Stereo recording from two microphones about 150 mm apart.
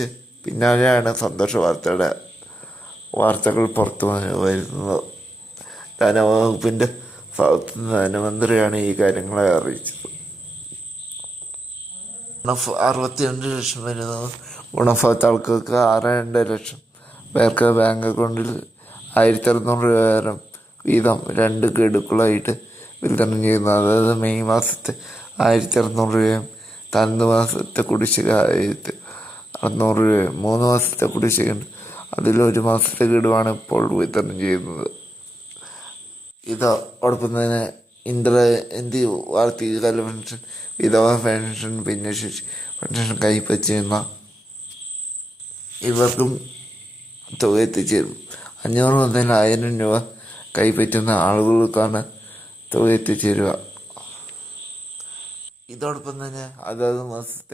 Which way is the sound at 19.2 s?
10° left (ahead or behind).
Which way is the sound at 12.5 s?
Centre (ahead or behind).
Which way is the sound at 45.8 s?
10° left (ahead or behind).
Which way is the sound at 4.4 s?
5° right (ahead or behind).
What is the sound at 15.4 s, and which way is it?
Speech, centre (ahead or behind).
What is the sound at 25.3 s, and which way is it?
Speech, 5° right (ahead or behind).